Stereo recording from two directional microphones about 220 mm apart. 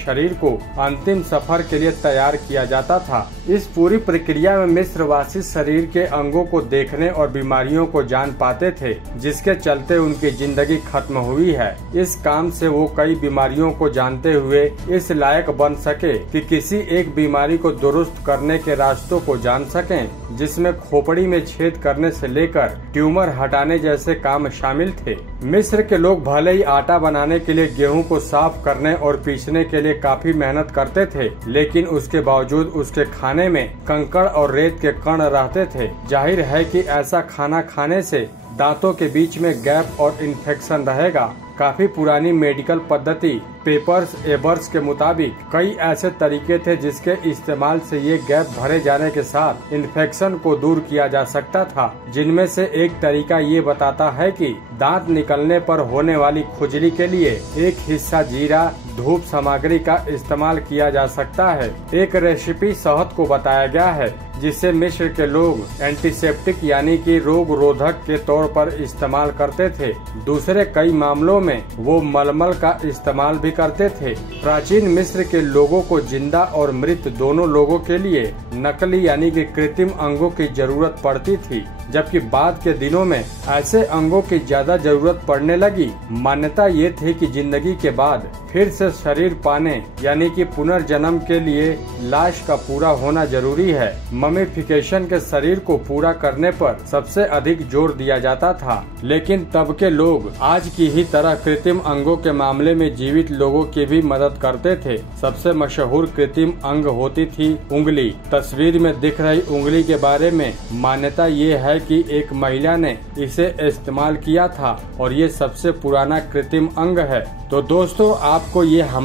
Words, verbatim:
शरीर को अंतिम सफर के लिए तैयार किया जाता था। इस पूरी प्रक्रिया में मिस्रवासी शरीर के अंगों को देखने और बीमारियों को जान पाते थे, जिसके चलते उनकी जिंदगी खत्म हुई है। इस काम से वो कई बीमारियों को जानते हुए इस लायक बन सके कि किसी एक बीमारी को दुरुस्त करने के रास्तों को जान सकें, जिसमें खोपड़ी में छेद करने से लेकर ट्यूमर हटाने जैसे काम शामिल थे। मिस्र के लोग भले ही आटा बनाने के लिए गेहूं को साफ करने और पीसने के लिए काफी मेहनत करते थे, लेकिन उसके बावजूद उसके खाने में कंकड़ और रेत के कण रहते थे। जाहिर है कि ऐसा खाना खाने से दांतों के बीच में गैप और इन्फेक्शन रहेगा। काफी पुरानी मेडिकल पद्धति पेपर्स एबर्स के मुताबिक कई ऐसे तरीके थे जिसके इस्तेमाल से ये गैप भरे जाने के साथ इन्फेक्शन को दूर किया जा सकता था, जिनमें से एक तरीका ये बताता है कि दांत निकलने पर होने वाली खुजली के लिए एक हिस्सा जीरा धूप सामग्री का इस्तेमाल किया जा सकता है। एक रेसिपी शहद को बताया गया है जिसे मिस्र के लोग एंटीसेप्टिक यानी कि रोग रोधक के तौर पर इस्तेमाल करते थे। दूसरे कई मामलों में वो मलमल का इस्तेमाल भी करते थे। प्राचीन मिस्र के लोगों को जिंदा और मृत दोनों लोगों के लिए नकली यानी कि कृत्रिम अंगों की जरूरत पड़ती थी, जबकि बाद के दिनों में ऐसे अंगों की ज्यादा जरूरत पड़ने लगी। मान्यता ये थी कि जिंदगी के बाद फिर से शरीर पाने यानी कि पुनर्जन्म के लिए लाश का पूरा होना जरूरी है। ममीफिकेशन के शरीर को पूरा करने पर सबसे अधिक जोर दिया जाता था, लेकिन तब के लोग आज की ही तरह कृत्रिम अंगों के मामले में जीवित लोगों की भी मदद करते थे। सबसे मशहूर कृत्रिम अंग होती थी उंगली। तस्वीर में दिख रही उंगली के बारे में मान्यता ये है कि एक महिला ने इसे इस्तेमाल किया था और ये सबसे पुराना कृत्रिम अंग है। तो दोस्तों, आपको ये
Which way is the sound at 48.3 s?
15° right (ahead or behind).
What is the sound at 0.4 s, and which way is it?
Speech, 20° right (ahead or behind).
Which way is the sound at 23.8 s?
15° right (ahead or behind).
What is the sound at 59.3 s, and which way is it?
Speech, 15° right (ahead or behind).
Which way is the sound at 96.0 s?
15° right (ahead or behind).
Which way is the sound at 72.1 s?
15° right (ahead or behind).